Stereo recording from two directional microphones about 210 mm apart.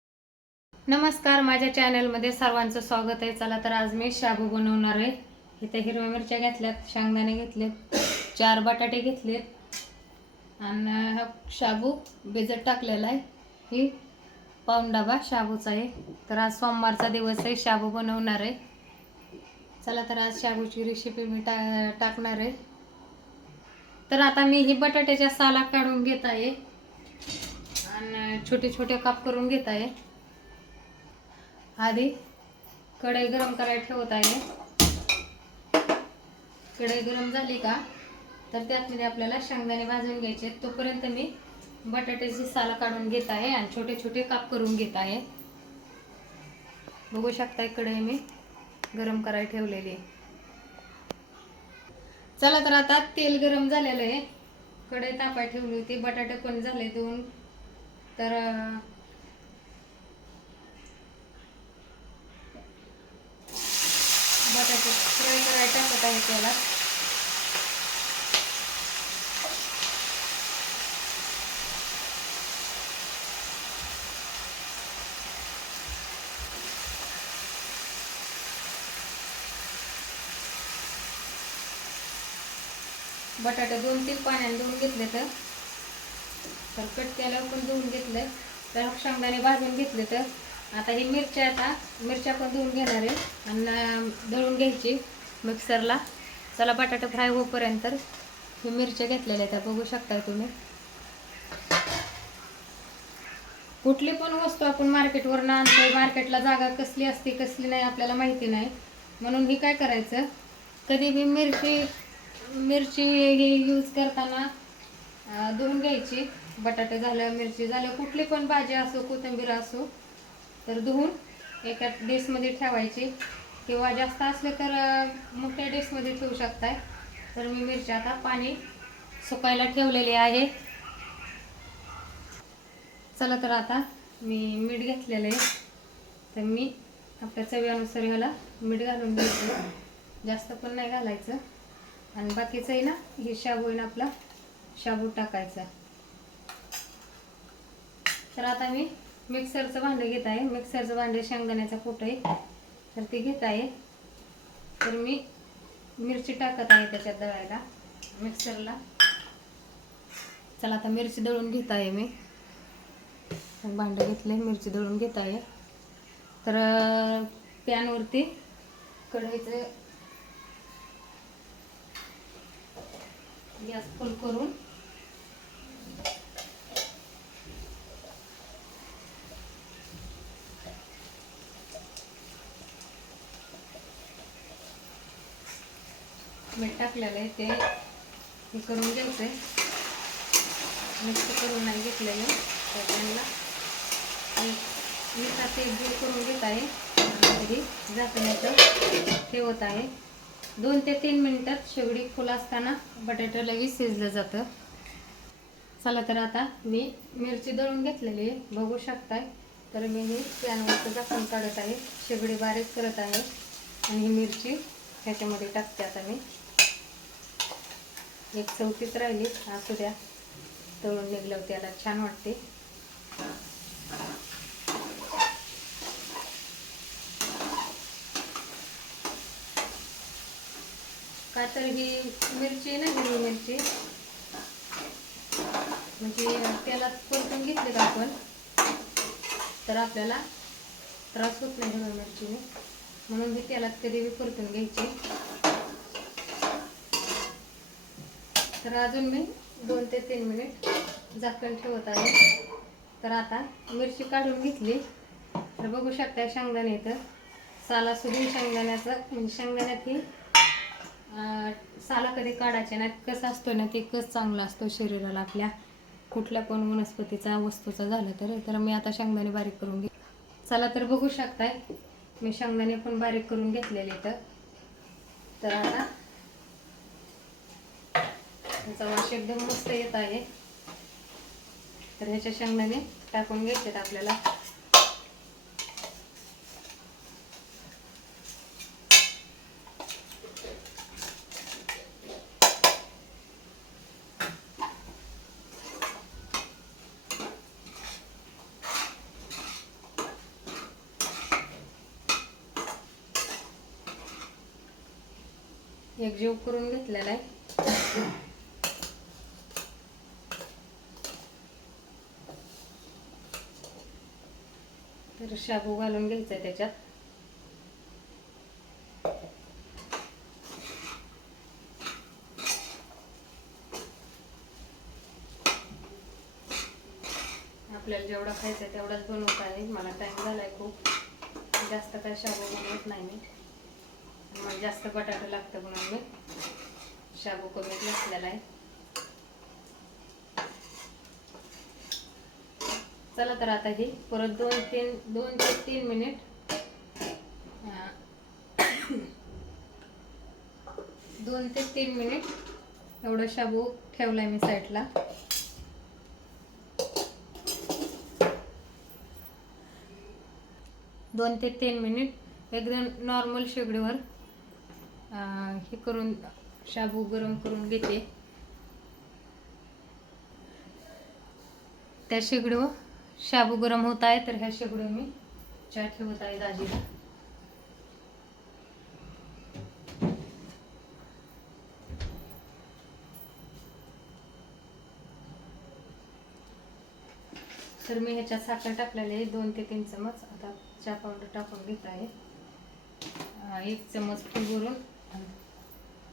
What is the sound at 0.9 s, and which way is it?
A woman's voice, 10° right (ahead or behind).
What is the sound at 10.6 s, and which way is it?
A woman's voice, 30° left (ahead or behind).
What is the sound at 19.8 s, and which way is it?
A woman's voice, 15° right (ahead or behind).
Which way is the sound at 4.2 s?
20° left (ahead or behind).